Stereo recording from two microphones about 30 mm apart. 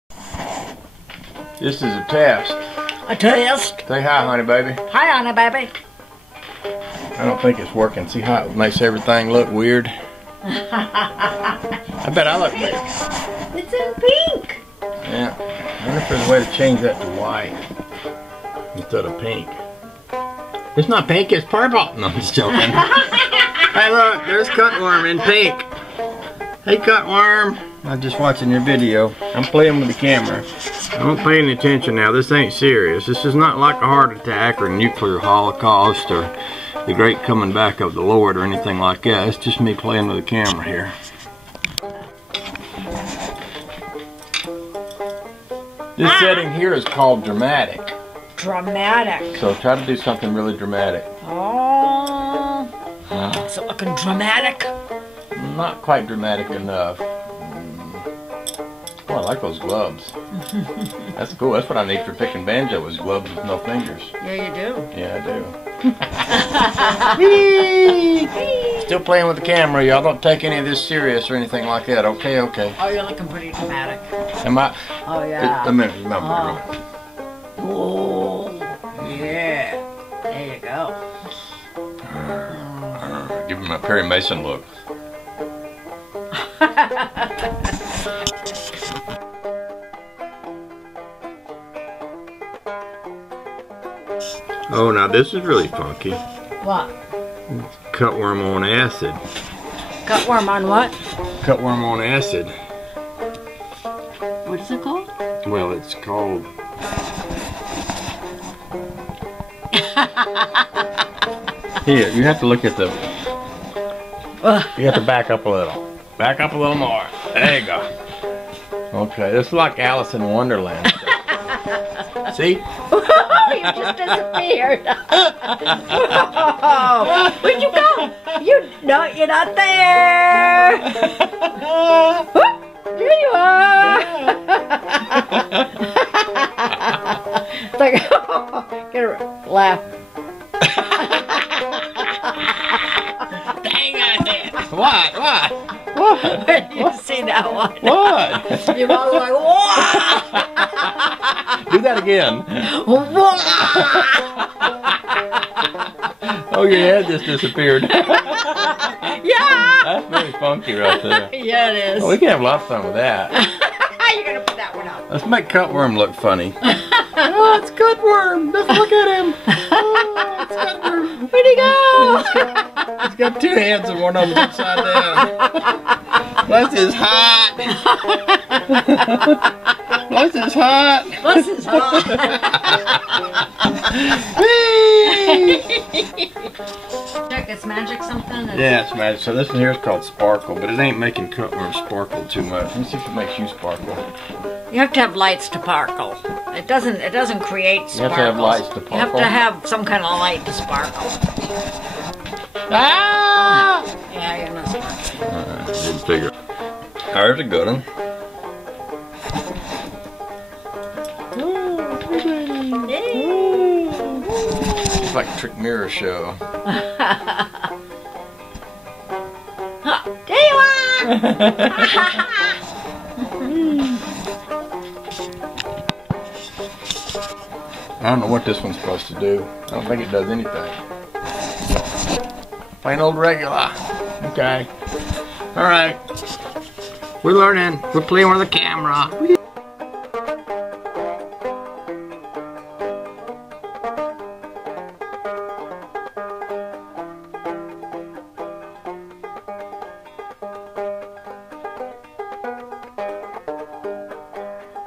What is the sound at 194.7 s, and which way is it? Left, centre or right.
Speech, right.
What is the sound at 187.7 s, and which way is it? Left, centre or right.
Speech, centre.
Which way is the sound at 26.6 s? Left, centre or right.
Right.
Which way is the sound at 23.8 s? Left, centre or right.
Right.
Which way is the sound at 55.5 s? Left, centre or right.
Centre.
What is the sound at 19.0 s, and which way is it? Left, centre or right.
Speech, centre.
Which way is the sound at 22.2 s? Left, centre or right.
Right.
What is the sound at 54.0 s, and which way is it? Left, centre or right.
Speech, centre.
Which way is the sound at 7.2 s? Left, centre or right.
Centre.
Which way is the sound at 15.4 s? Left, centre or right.
Centre.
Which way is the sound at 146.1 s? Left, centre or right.
Centre.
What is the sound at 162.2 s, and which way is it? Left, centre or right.
Speech, centre.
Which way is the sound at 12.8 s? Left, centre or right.
Right.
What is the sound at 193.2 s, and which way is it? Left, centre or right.
Speech, centre.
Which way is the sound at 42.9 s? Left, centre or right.
Right.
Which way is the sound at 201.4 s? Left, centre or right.
Right.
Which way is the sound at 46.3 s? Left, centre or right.
Centre.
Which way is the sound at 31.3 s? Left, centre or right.
Centre.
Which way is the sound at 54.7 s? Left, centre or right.
Centre.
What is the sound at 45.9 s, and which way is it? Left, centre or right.
Speech, centre.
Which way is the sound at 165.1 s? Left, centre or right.
Right.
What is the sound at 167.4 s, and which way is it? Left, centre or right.
Speech, centre.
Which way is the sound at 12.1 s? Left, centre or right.
Right.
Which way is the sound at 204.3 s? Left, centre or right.
Right.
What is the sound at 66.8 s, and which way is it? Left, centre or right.
Speech, right.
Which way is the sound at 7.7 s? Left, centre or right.
Right.